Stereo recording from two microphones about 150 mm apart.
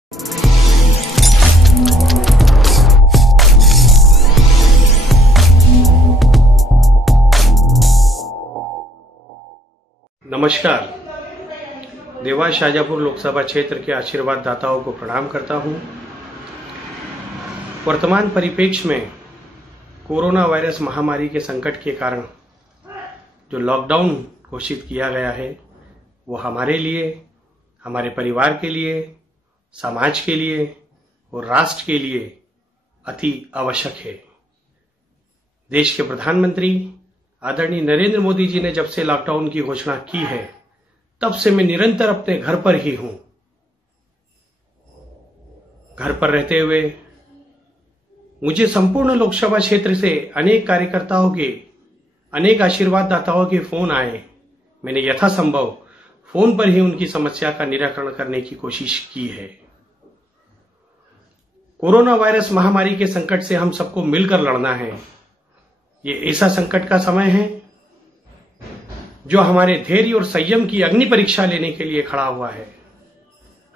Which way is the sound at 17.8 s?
10° right (ahead or behind).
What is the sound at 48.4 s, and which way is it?
A man's voice, 5° right (ahead or behind).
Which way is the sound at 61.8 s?
10° right (ahead or behind).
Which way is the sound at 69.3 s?
10° right (ahead or behind).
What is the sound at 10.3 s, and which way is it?
Speech, 5° right (ahead or behind).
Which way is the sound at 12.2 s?
5° right (ahead or behind).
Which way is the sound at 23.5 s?
10° right (ahead or behind).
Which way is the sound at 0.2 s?
Centre (ahead or behind).